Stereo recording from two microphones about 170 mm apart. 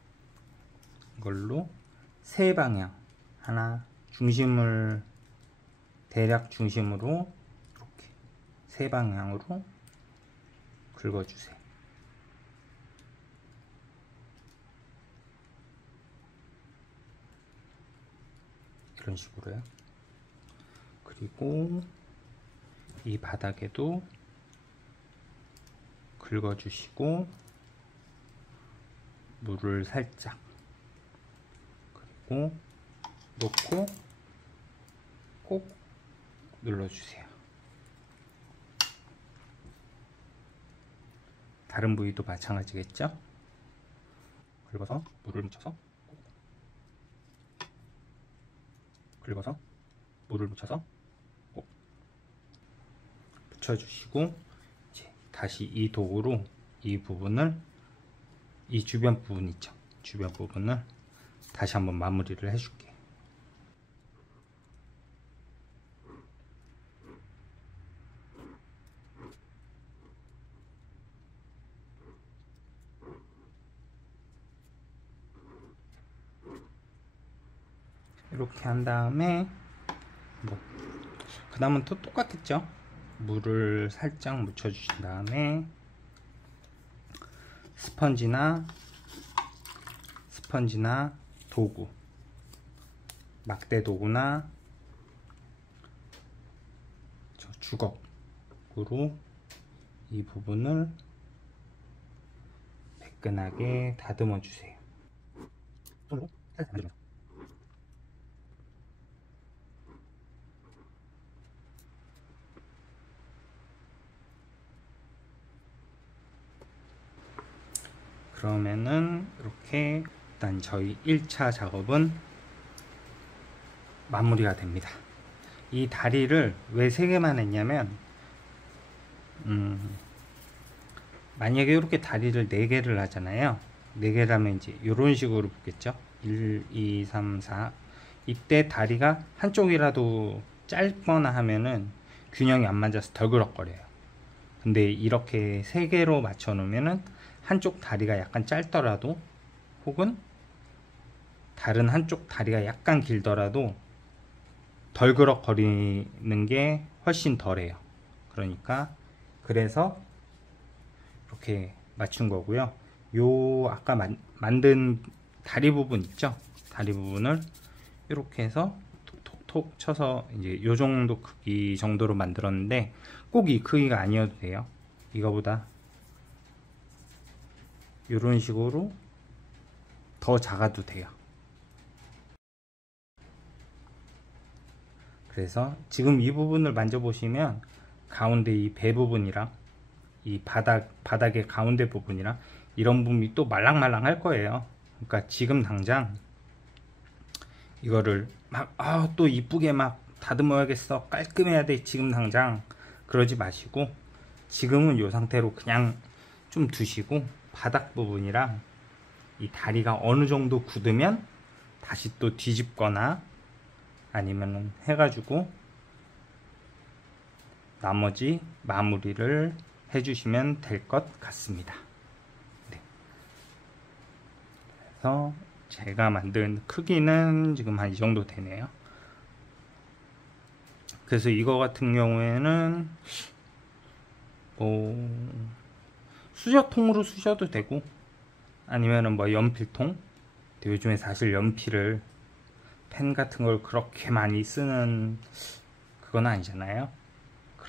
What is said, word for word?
이걸로 세 방향, 하나, 중심을 대략 중심으로 이렇게 세 방향으로 긁어주세요. 이런 식으로요. 그리고 이 바닥에도 긁어주시고 물을 살짝 그리고 놓고 꼭 눌러주세요. 다른 부위도 마찬가지겠죠? 긁어서 물을 묻혀서 긁어서 물을 묻혀서 꼭 붙여주시고 이제 다시 이 도구로 이 부분을 이 주변 부분 있죠? 주변 부분을 다시 한번 마무리를 해줄게요. 이렇게 한 다음에 뭐 그 다음은 또 똑같겠죠? 물을 살짝 묻혀 주신 다음에 스펀지나 스펀지나 도구, 막대 도구나 저 주걱으로 이 부분을 매끈하게 다듬어 주세요. 손으로 살짝 만져주세요. 그러면은 이렇게 일단 저희 일 차 작업은 마무리가 됩니다. 이 다리를 왜 세 개만 했냐면 음, 만약에 이렇게 다리를 네 개를 하잖아요. 네 개라면 이제 이런 식으로 붙겠죠. 일, 이, 삼, 사. 이때 다리가 한쪽이라도 짧거나 하면은 균형이 안 맞아서 덜그럭거려요. 근데 이렇게 세 개로 맞춰 놓으면은 한쪽 다리가 약간 짧더라도 혹은 다른 한쪽 다리가 약간 길더라도 덜그럭거리는 게 훨씬 덜해요. 그러니까 그래서 이렇게 맞춘 거고요. 요 아까 만, 만든 다리 부분 있죠? 다리 부분을 이렇게 해서 톡톡톡 쳐서 이제 요 정도 크기 정도로 만들었는데 꼭 이 크기가 아니어도 돼요. 이거보다 이런 식으로 더 작아도 돼요. 그래서 지금 이 부분을 만져보시면 가운데 이 배 부분이랑 이 바닥, 바닥의 가운데 부분이랑 이런 부분이 또 말랑말랑 할 거예요. 그러니까 지금 당장 이거를 막 아, 또 이쁘게 막 다듬어야겠어, 깔끔해야 돼, 지금 당장 그러지 마시고 지금은 이 상태로 그냥 좀 두시고 바닥 부분이랑 이 다리가 어느 정도 굳으면 다시 또 뒤집거나 아니면 해가지고 나머지 마무리를 해주시면 될 것 같습니다. 네. 그래서 제가 만든 크기는 지금 한 이 정도 되네요. 그래서 이거 같은 경우에는 뭐 수저통으로 쓰셔도 되고 아니면은 뭐 연필통. 요즘에 사실 연필을 펜 같은 걸 그렇게 많이 쓰는 그건 아니잖아요.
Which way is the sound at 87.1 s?
10° left (ahead or behind).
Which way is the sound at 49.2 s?
15° left (ahead or behind).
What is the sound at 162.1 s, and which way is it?
Speech, 15° right (ahead or behind).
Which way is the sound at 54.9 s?
10° right (ahead or behind).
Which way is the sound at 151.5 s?
5° left (ahead or behind).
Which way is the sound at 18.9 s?
20° right (ahead or behind).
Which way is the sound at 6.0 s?
15° right (ahead or behind).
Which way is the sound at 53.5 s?
15° left (ahead or behind).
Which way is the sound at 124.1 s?
10° right (ahead or behind).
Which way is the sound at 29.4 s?
10° left (ahead or behind).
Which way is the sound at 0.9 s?
5° left (ahead or behind).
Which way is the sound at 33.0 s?
25° left (ahead or behind).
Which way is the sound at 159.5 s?
15° right (ahead or behind).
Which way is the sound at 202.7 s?
10° right (ahead or behind).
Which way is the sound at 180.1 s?
15° left (ahead or behind).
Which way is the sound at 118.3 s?
10° right (ahead or behind).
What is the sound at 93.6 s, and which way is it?
Speech, 25° left (ahead or behind).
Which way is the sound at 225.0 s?
25° right (ahead or behind).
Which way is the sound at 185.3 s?
15° right (ahead or behind).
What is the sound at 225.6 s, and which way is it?
Speech, 5° right (ahead or behind).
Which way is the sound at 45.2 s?
5° right (ahead or behind).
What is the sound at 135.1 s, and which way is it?
Speech, centre (ahead or behind).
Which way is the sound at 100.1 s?
30° left (ahead or behind).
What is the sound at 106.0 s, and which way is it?
Speech, 20° right (ahead or behind).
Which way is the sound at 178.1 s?
15° left (ahead or behind).